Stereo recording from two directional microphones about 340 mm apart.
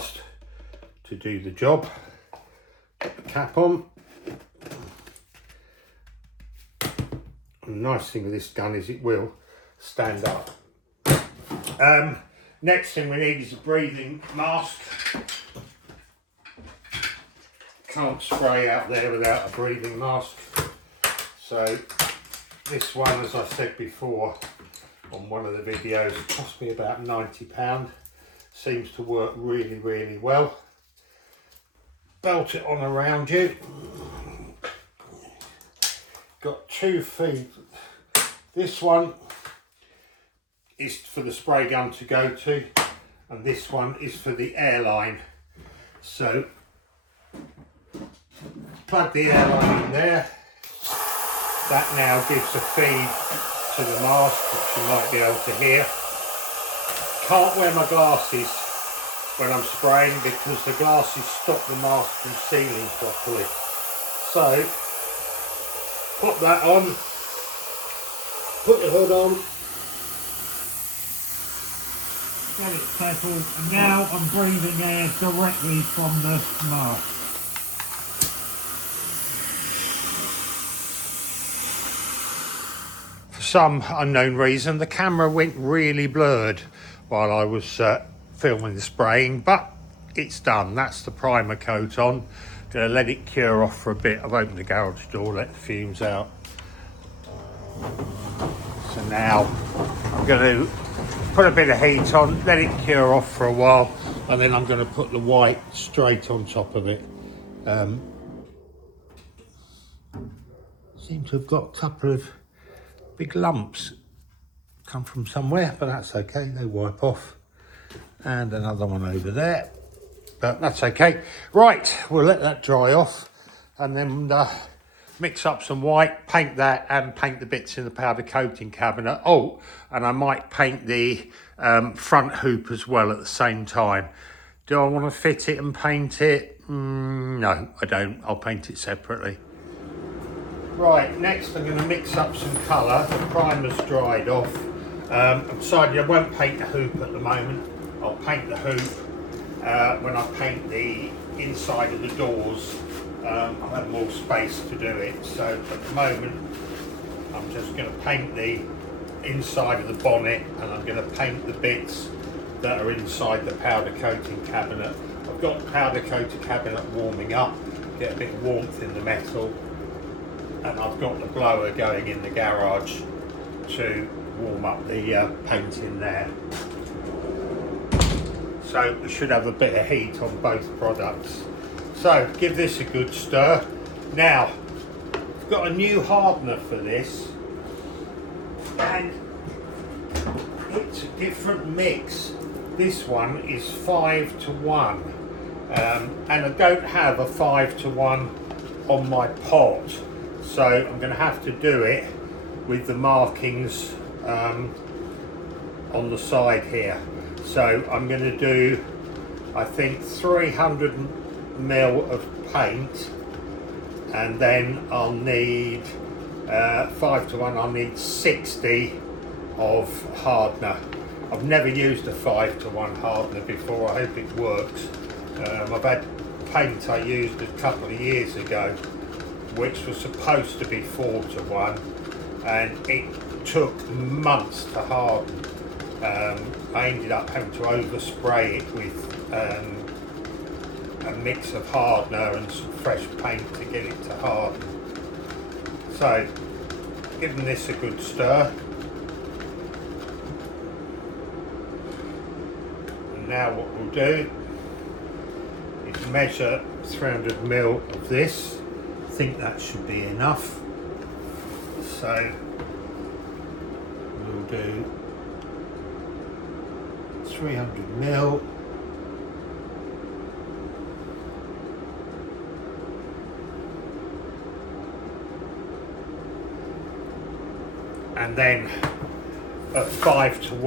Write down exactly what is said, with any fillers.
to do the job. Put the cap on. And the nice thing with this gun is it will stand up. Um, next thing we need is a breathing mask. Can't spray out there without a breathing mask. So this one, as I said before on one of the videos, cost me about ninety pounds. Seems to work really, really well. Belt it on around you. Got two feet. This one is for the spray gun to go to, and this one is for the airline. So plug the airline in there. That now gives a feed to the mask, which you might be able to hear. Can't wear my glasses when I'm spraying because the glasses stop the mask from sealing properly. So pop that on, put the hood on, get it settled, and now I'm breathing air directly from the mask. For some unknown reason, the camera went really blurred while I was uh, filming the spraying, but it's done. That's the primer coat on. Gonna let it cure off for a bit. I've opened the garage door, let the fumes out. So now I'm going to put a bit of heat on, let it cure off for a while, and then I'm going to put the white straight on top of it. Um, seem to have got a couple of big lumps come from somewhere, but that's okay, they wipe off. And another one over there, but that's okay. Right, we'll let that dry off and then uh, mix up some white, paint that, and paint the bits in the powder coating cabinet. Oh, and I might paint the um, front hoop as well at the same time. Do I want to fit it and paint it? Mm, no, I don't. I'll paint it separately. Right, next I'm going to mix up some colour. The primer's dried off. Um, I'm sorry, I won't paint the hoop at the moment. I'll paint the hoop uh, when I paint the inside of the doors. Um, I'll have more space to do it. So at the moment, I'm just going to paint the inside of the bonnet, and I'm going to paint the bits that are inside the powder coating cabinet. I've got the powder coating cabinet warming up, get a bit of warmth in the metal, and I've got the blower going in the garage to warm up the uh, paint in there. So we should have a bit of heat on both products. So give this a good stir. Now, I've got a new hardener for this, and it's a different mix. This one is five to one, um, and I don't have a five to one on my pot. So I'm going to have to do it with the markings um, on the side here. So I'm going to do, I think, three hundred mil of paint, and then I'll need uh, five to one. I'll need sixty of hardener. I've never used a five to one hardener before. I hope it works. Um, I've had paint I used a couple of years ago, which was supposed to be four to one, and it took months to harden. Um, I ended up having to overspray it with um, a mix of hardener and some fresh paint to get it to harden. So, giving this a good stir. And now what we'll do is measure three hundred mil of this. I think that should be enough. So we'll do three hundred mil. And then at five to one.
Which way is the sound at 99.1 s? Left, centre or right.
Centre.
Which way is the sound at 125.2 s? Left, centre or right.
Centre.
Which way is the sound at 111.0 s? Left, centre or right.
Centre.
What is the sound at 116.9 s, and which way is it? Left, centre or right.
A man's voice, centre.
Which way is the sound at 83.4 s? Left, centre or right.
Centre.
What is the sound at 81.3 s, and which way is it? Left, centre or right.
Vacuum cleaner, centre.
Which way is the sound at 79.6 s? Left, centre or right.
Right.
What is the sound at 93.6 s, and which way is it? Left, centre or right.
Speech, centre.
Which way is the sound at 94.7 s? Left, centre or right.
Centre.